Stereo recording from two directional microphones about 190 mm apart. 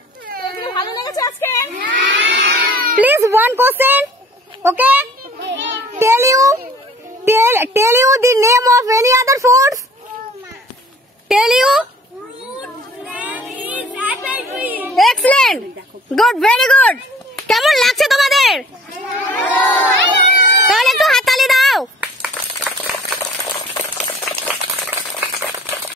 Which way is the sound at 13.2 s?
5° right (ahead or behind).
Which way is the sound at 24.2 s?
Centre (ahead or behind).